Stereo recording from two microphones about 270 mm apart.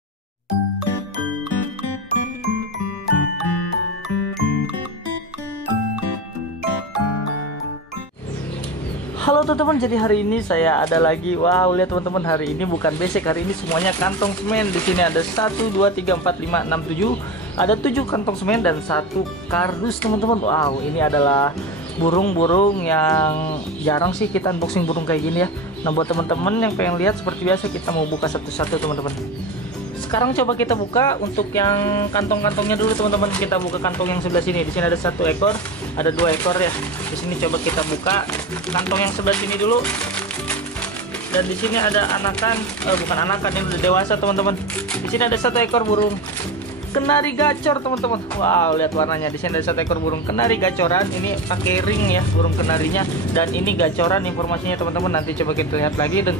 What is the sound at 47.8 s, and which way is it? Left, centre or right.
Speech, left.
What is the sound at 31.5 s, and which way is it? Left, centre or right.
Speech, centre.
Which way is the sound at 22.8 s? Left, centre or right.
Centre.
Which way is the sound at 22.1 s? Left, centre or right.
Left.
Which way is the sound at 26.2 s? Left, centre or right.
Centre.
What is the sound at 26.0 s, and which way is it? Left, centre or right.
Speech, centre.